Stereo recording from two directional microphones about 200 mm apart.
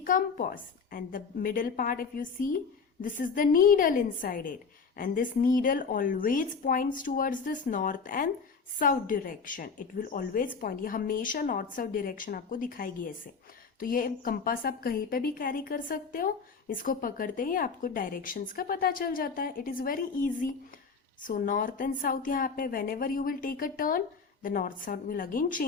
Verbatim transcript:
compass, and the middle part, if you see, this is the needle inside it, and this needle always points towards this north and south direction. It will always point, ये हमेशा north south direction आपको दिखाएगी ऐसे. तो ये compass आप कहीं पे भी कैरी कर सकते हो, इसको पकड़ते ही आपको डायरेक्शंस का पता चल जाता है. It is very easy. So north and south यहाँ पे whenever you will take a turn, the north south will again change.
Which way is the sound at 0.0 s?
45° left (ahead or behind).